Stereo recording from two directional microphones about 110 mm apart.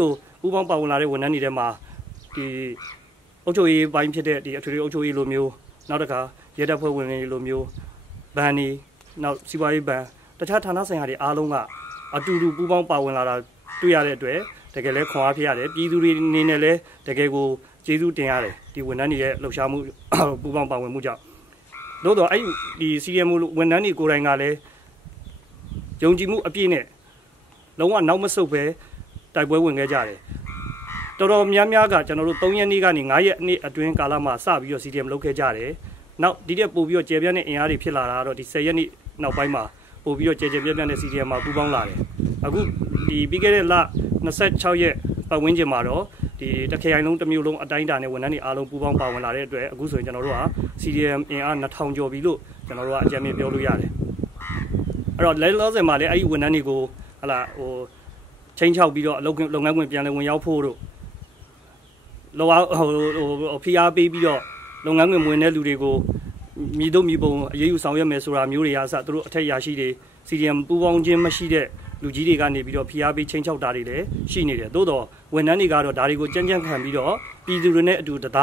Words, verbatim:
ဥပပေါင်းလာတဲ့ဝန်ထမ်းတွေထဲမှာဒီအုပ်ချုပ်ရေးပိုင်းဖြစ်တဲ့ဒီအထွေထွေအုပ်ချုပ်ရေးလိုမျိုးနောက်တစ်ခါရဲတပ်ဖွဲ့ဝင်တွေလိုမျိုးဗန်နေနောက်စီးပွားရေးဗန်တခြားဌာနဆိုင်ရာတွေအားလုံးကအတူတူပူးပေါင်းပါဝင်လာတာတွေ့ရတဲ့အတွက်တကယ်လဲခွန်အားဖြစ်ရတယ်ပြည်သူတွေအနေနဲ့လဲတကယ်ကိုကျေးဇူးတင်ရတယ်ဒီဝန်ထမ်းတွေရဲ့လှုပ်ရှားမှုပူးပေါင်းပါဝင်မှုကြောင့်သို့တော့အဲ့ဒီ C D M ဝန်ထမ်းတွေကိုယ်တိုင်ကလည်းယုံကြည်မှုအပြည့်နဲ့လုံးဝနောက်မဆုတ်ပဲတိုက်ပွဲဝင်ခဲ့ကြတယ်တော်တော်များများကကျွန်တော်တို့၃ရက်နေ့ကနေ၅ရက်နေ့အတွင်းကာလမှာစပြီးတော့ C D M လုပ်ခဲ့ကြတယ်နောက်ဒီတက်ပို့ပြီးတော့ကျေပြန့်တဲ့အင်အားတွေဖြစ်လာတာတော့ဒီ၁၀ရက်နေ့နောက်ပိုင်းမှာပို့ပြီးတော့ကျေကျေပြန့်ပြန့်တဲ့ C D M မှာပူးပေါင်းလာတယ်အခုဒီပြီးခဲ့တဲ့လ၂၆ရက်ပတ်ဝန်းကျင်မှာတော့ဒီတခရိုင်လုံးတစ်မျိုးလုံးအတိုင်းအတာနဲ့ဝန်ထမ်းတွေအားလုံးပူးပေါင်းပါဝင်လာတဲ့အတွက်အခုဆိုရင်ကျွန်တော်တို့က C D M အင်အားနှစ်ထောင်ကျော်ပြီလို့ကျွန်တော်တို့ကအကြမ်းမြင်ပြောလို့ရတယ်အဲ့တော့လဲလောဆယ်မှာလည်းအဲ့ဒီဝန်ထမ်းတွေကိုဟလာဟိုချင်းချောက်ပြီးတော့အလုပ်လုပ်ငန်းခွင်ပြန်လည်ဝင်ရောက်ဖို့တို့လောဟိုဟိုဖိအားပေးပြီးတော့လုပ်ငန်းခွင်ဝင်တဲ့လူတွေကိုမြည်တို့မြည်ပုံအရေးယူဆောင်ရွက်မယ်ဆိုတာမျိုးတွေအားစသူတို့အထက်ရရှိတွေ C D M ပူးပေါင်းခြင်းမရှိတဲ့လူကြီးတွေကနေပြီးတော့ဖိအားပေးချင်းချောက်တာတွေလည်းရှိနေတယ်သို့တော့ဝန်ထမ်းတွေကတော့ဒါတွေကိုကြမ်းကြမ်းခံပြီးတော့ပြည်သူတွေနဲ့အတူ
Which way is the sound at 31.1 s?
20° right (ahead or behind).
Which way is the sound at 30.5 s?
20° left (ahead or behind).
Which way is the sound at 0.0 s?
20° right (ahead or behind).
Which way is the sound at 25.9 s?
20° right (ahead or behind).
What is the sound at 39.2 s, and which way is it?
Speech, 20° right (ahead or behind).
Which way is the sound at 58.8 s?
20° right (ahead or behind).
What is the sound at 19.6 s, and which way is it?
Speech, 20° right (ahead or behind).